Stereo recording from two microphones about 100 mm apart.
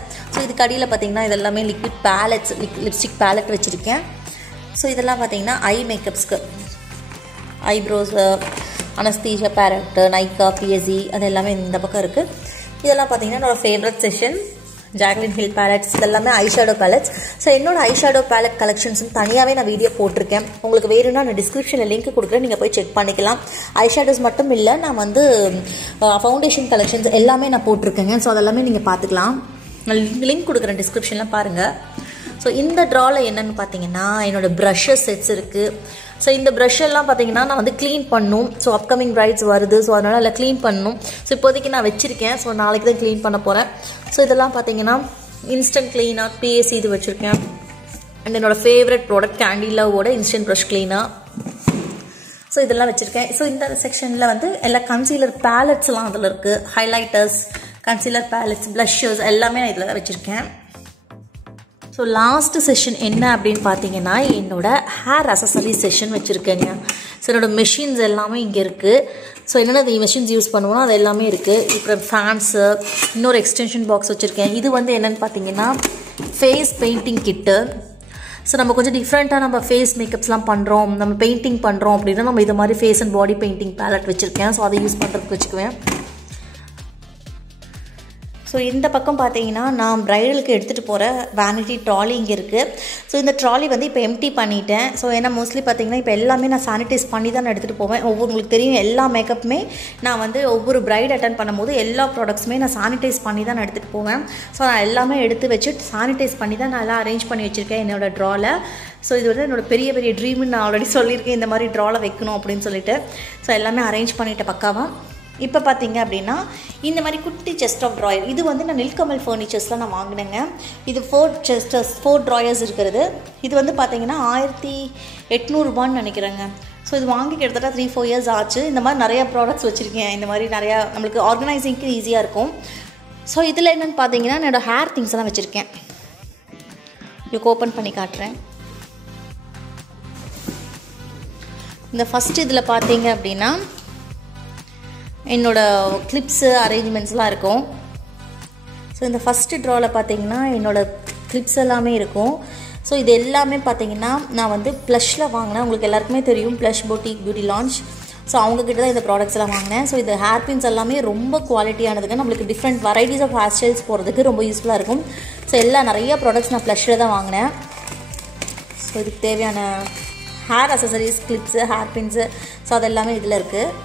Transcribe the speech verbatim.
So இதுக்கு அடியில் பார்த்திங்கன்னா இதெல்லாமே லிக்விட் பேலட்ஸ் லிப்ஸ்டிக் பேலட் வச்சுருக்கேன். ஸோ இதெல்லாம் பார்த்திங்கன்னா ஐ மேக்கப்ஸ்க்கு ஐப்ரோஸு அனஸ்தீஷியா பேரட்டு நைக்கா பிஎஸ்சி அது எல்லாமே இந்த பக்கம் இருக்குது. இதெல்லாம் பார்த்திங்கன்னா என்னோடய favourite session Jacqueline hill pallets இதெல்லாமே ஐஷேடோ பேலட்ஸ். ஸோ என்னோட ஐஷேடோ பேலட் கலெக்ஷன்ஸும் தனியாகவே நான் வீடியோ போட்டிருக்கேன். உங்களுக்கு வேணும்னா நான் டிஸ்கிரிப்ஷனில் லிங்க் கொடுக்குறேன், நீங்கள் போய் செக் பண்ணிக்கலாம். ஐஷேடோஸ் மட்டும் இல்லை, நான் வந்து ஃபவுண்டேஷன் கலெக்ஷன்ஸ் எல்லாமே நான் போட்டிருக்கேங்க. ஸோ அதெல்லாமே நீங்கள் பார்த்துக்கலாம். நான் லிங்க் கொடுக்குறேன் டிஸ்கிரிப்ஷனில் பாருங்கள். ஸோ இந்த ட்ராவில் என்னென்னு பார்த்தீங்கன்னா என்னோடய ப்ரஷஸ் செட்ஸ் இருக்குது. ஸோ இந்த ப்ரஷ் எல்லாம் பார்த்தீங்கன்னா நான் வந்து க்ளீன் பண்ணணும். ஸோ அப்கமிங் பிரைட்ஸ் வருது, ஸோ அதனால் எல்லாம் க்ளீன் பண்ணணும். ஸோ இப்போதைக்கு நான் வச்சுருக்கேன். ஸோ நாளைக்கு தான் க்ளீன் பண்ண போகிறேன். ஸோ இதெல்லாம் பார்த்தீங்கன்னா இன்ஸ்டன்ட் க்ளீனாக பிஎஸ்சி இது வச்சுருக்கேன். அண்ட் என்னோடய favourite product candy லவ்வோட instant brush க்ளீனாக. ஸோ இதெல்லாம் வச்சுருக்கேன். ஸோ இந்த செக்ஷனில் வந்து எல்லா கன்சீலர் பேலட்ஸ்லாம் அதில் இருக்குது. ஹைலைட்டர்ஸ், கன்சீலர் பேலட்ஸ், ப்ளஷர்ஸ் எல்லாமே நான் இதில் வச்சுருக்கேன். ஸோ லாஸ்ட் செஷன் என்ன அப்படின்னு பார்த்தீங்கன்னா என்னோடய ஹேர் அசசரி செஷன் வச்சுருக்கேங்க. ஸோ என்னோடய மெஷின்ஸ் எல்லாமே இங்கே இருக்குது. ஸோ என்னென்ன மெஷின்ஸ் யூஸ் பண்ணுவோம் அது எல்லாமே இருக்குது. அப்புறம் ஃபேன்ஸு, இன்னொரு எக்ஸ்டென்ஷன் பாக்ஸ் வச்சுருக்கேன். இது வந்து என்னென்னு பார்த்தீங்கன்னா ஃபேஸ் பெயிண்டிங் கிட்டு. ஸோ நம்ம கொஞ்சம் டிஃப்ரெண்ட்டாக நம்ம ஃபேஸ் மேக்கப்ஸ்லாம் பண்ணுறோம், நம்ம பெயிண்டிங் பண்ணுறோம் அப்படின்னா நம்ம இது மாதிரி face and body painting ballot வச்சுருக்கேன். ஸோ அதை யூஸ் பண்ணுறதுக்கு வச்சுக்குவேன். ஸோ இந்த பக்கம் பார்த்தீங்கன்னா நான் ப்ரைடலுக்கு எடுத்துகிட்டு போகிற வேனிட்டி ட்ராலி இங்கே இருக்குது. ஸோ இந்த ட்ராலி வந்து இப்போ எம்டி பண்ணிட்டேன். ஸோ ஏன்னா மோஸ்ட்லி பார்த்தீங்கன்னா இப்போ எல்லாமே நான் சானிடைஸ் பண்ணி தான் நான் எடுத்துகிட்டு போவேன். ஒவ்வொரு உங்களுக்கு தெரியும் எல்லா மேக்கப்புமே நான் வந்து ஒவ்வொரு ப்ரைட் அட்டன் பண்ணும்போது எல்லா ப்ராடக்ட்ஸுமே நான் சானிடைஸ் பண்ணி தான் நான் எடுத்துகிட்டு போவேன். ஸோ நான் எல்லாமே எடுத்து வச்சு சானிடைஸ் பண்ணி தான் நான் எல்லாம் அரேஞ்ச் பண்ணி வச்சுருக்கேன் என்னோடய ட்ராவில். ஸோ இது வந்து என்னோடய பெரிய பெரிய ட்ரீம்னு நான் ஆல்ரெடி சொல்லியிருக்கேன், இந்த மாதிரி ட்ராவில் வைக்கணும் அப்படின்னு சொல்லிட்டு. ஸோ எல்லாமே அரேஞ்ச் பண்ணிவிட்டேன் பக்காவாக. இப்போ பார்த்தீங்க அப்படின்னா இந்த மாதிரி குட்டி செஸ்ட் ஆஃப் ட்ராயர் இது வந்து நான் நில்கமல் ஃபர்னிச்சர்ஸில் நான் வாங்கினேங்க. இது ஃபோர் செஸ்டர்ஸ் ஃபோர் ட்ராயர்ஸ் இருக்கிறது. இது வந்து பார்த்தீங்கன்னா ஆயிரத்தி எட்நூறுபான்னு நினைக்கிறேங்க. ஸோ இது வாங்கி கிட்டத்தட்ட த்ரீ ஃபோர் இயர்ஸ் ஆச்சு. இந்த மாதிரி நிறையா ப்ராடக்ட்ஸ் வச்சுருக்கேன். இந்த மாதிரி நிறையா நம்மளுக்கு ஆர்கனைசிங்க்கு ஈஸியாக இருக்கும். ஸோ இதில் என்னென்னு பார்த்தீங்கன்னா என்னோடய ஹேர் திங்ஸ் எல்லாம் வச்சுருக்கேன். உங்களுக்கு ஓப்பன் பண்ணி காட்டுறேன். இந்த ஃபஸ்ட் இதில் பார்த்தீங்க அப்படின்னா என்னோடய கிளிப்ஸு அரேஞ்ச்மெண்ட்ஸ்லாம் இருக்கும். ஸோ இந்த ஃபஸ்ட்டு ட்ராவில் பார்த்தீங்கன்னா என்னோடய கிளிப்ஸ் எல்லாமே இருக்கும். ஸோ இது எல்லாமே பார்த்தீங்கன்னா நான் வந்து ப்ளஷில் வாங்கினேன். உங்களுக்கு எல்லாருக்குமே தெரியும் plus boutique beauty launch. So அவங்கக்கிட்ட தான் இந்த ப்ராடக்ட்ஸ் எல்லாம் வாங்கினேன். ஸோ இது ஹேர் பின்ஸ் எல்லாமே ரொம்ப குவாலிட்டியானதுக்கு நம்மளுக்கு different varieties of hair styles போகிறதுக்கு ரொம்ப யூஸ்ஃபுல்லாக இருக்கும். ஸோ எல்லா நிறைய ப்ராடக்ட்ஸ் நான் ப்ளஷில் தான் வாங்கினேன். ஸோ இதுக்கு தேவையான hair அசசரிஸ், clips, hair pins so அது எல்லாமே இதில் இருக்குது.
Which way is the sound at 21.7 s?
15° left (ahead or behind).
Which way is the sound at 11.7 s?
Centre (ahead or behind).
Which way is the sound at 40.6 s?
Centre (ahead or behind).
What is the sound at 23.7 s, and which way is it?
A woman's voice, 35° left (ahead or behind).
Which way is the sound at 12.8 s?
35° left (ahead or behind).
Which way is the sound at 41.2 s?
10° left (ahead or behind).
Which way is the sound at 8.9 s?
5° left (ahead or behind).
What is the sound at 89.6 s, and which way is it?
A woman's voice, 35° left (ahead or behind).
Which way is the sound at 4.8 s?
Centre (ahead or behind).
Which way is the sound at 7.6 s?
5° right (ahead or behind).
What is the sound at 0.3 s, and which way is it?
A woman's voice, centre (ahead or behind).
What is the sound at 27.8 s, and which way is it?
A woman's voice, 35° left (ahead or behind).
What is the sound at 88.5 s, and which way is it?
A woman's voice, 10° left (ahead or behind).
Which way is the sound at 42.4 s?
35° left (ahead or behind).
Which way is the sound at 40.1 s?
15° left (ahead or behind).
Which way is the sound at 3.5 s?
25° left (ahead or behind).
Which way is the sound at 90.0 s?
25° left (ahead or behind).